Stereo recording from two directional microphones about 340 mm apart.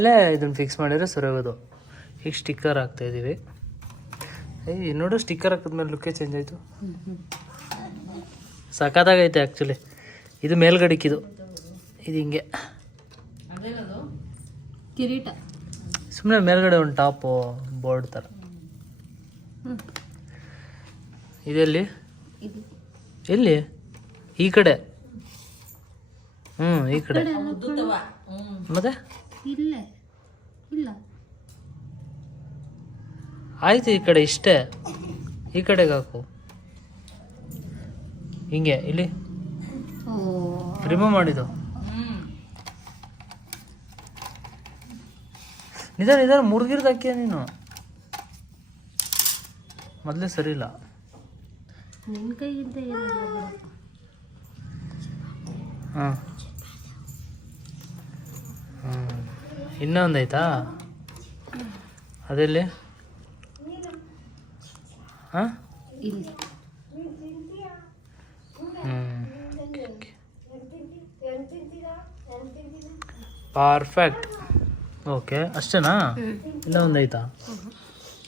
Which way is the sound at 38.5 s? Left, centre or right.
Centre.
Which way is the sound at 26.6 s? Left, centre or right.
Centre.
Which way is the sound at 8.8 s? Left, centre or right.
Centre.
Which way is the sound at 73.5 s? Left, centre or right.
Centre.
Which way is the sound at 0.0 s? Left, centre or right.
Centre.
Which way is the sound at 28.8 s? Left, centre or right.
Centre.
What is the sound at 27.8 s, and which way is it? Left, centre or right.
A woman's voice, centre.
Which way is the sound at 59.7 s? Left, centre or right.
Centre.